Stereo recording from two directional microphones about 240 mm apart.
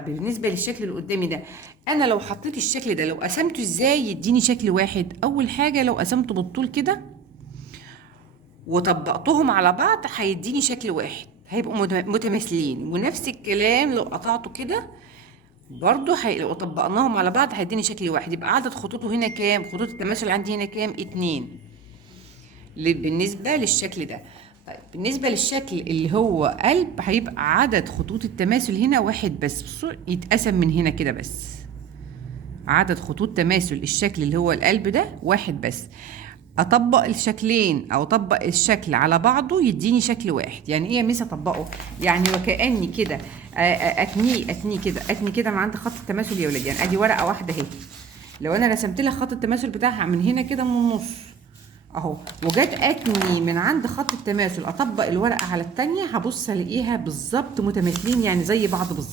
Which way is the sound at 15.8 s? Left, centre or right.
Right.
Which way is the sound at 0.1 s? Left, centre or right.
Centre.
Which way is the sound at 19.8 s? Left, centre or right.
Right.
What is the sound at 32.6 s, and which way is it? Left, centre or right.
Speech, right.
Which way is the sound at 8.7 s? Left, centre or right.
Right.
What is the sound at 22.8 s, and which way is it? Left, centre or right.
Speech, right.